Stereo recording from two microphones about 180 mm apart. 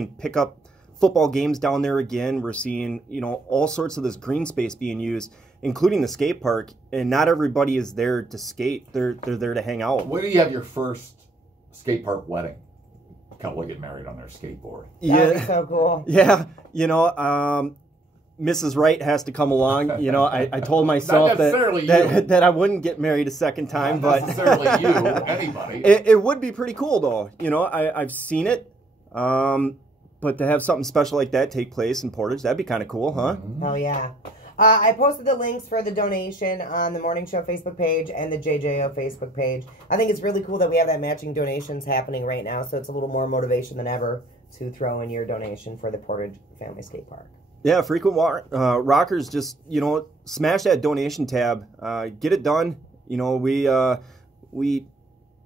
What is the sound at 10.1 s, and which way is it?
Speech, 20° right (ahead or behind).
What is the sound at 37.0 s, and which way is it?
Speech, 50° left (ahead or behind).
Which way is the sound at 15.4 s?
45° left (ahead or behind).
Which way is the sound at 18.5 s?
Centre (ahead or behind).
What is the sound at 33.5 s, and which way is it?
A woman's voice, 40° left (ahead or behind).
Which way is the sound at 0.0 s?
5° left (ahead or behind).